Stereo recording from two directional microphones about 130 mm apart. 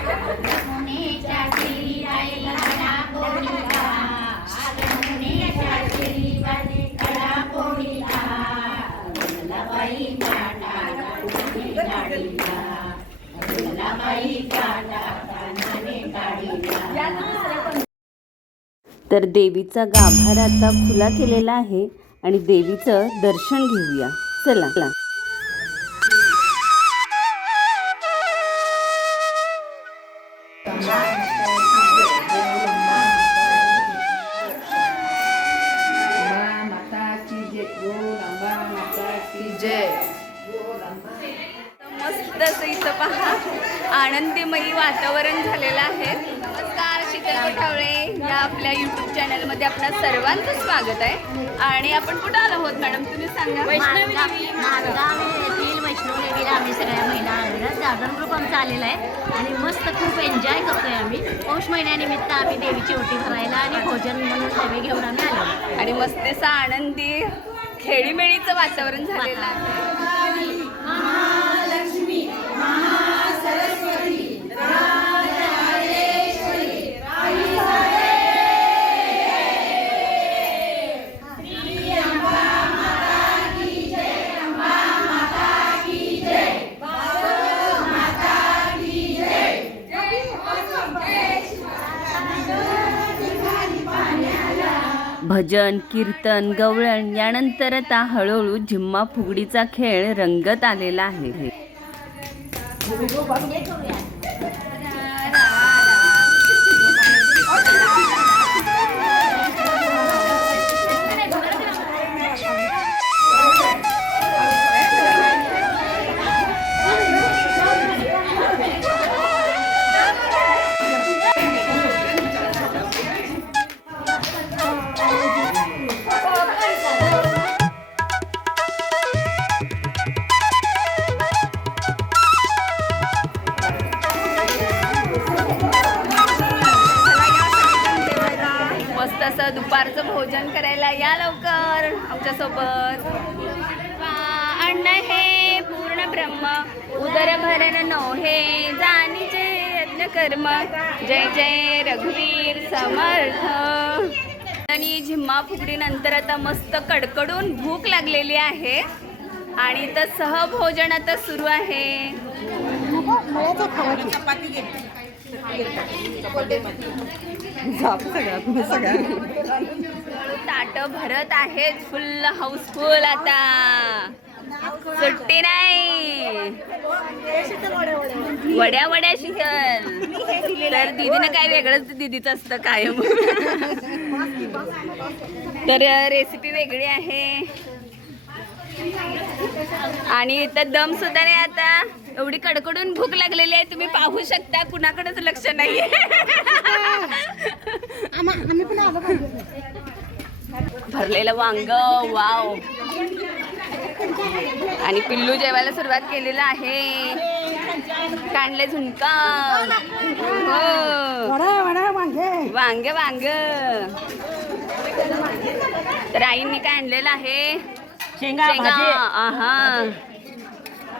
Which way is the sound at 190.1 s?
15° right (ahead or behind).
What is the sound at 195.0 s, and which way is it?
Speech, 5° left (ahead or behind).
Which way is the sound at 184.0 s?
15° right (ahead or behind).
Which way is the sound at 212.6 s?
10° right (ahead or behind).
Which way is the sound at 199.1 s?
25° right (ahead or behind).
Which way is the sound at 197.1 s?
Centre (ahead or behind).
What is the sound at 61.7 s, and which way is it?
A woman's voice, 5° right (ahead or behind).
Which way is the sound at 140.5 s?
15° left (ahead or behind).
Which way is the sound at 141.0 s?
Centre (ahead or behind).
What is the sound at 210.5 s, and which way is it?
A woman's voice, 5° right (ahead or behind).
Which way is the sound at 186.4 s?
10° right (ahead or behind).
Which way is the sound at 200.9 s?
15° right (ahead or behind).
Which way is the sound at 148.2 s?
10° right (ahead or behind).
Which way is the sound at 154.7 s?
5° left (ahead or behind).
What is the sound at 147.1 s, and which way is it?
A man's voice, 15° right (ahead or behind).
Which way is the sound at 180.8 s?
30° right (ahead or behind).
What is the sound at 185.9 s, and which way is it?
A woman's voice, 25° right (ahead or behind).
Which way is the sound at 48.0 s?
5° left (ahead or behind).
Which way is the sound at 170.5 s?
10° right (ahead or behind).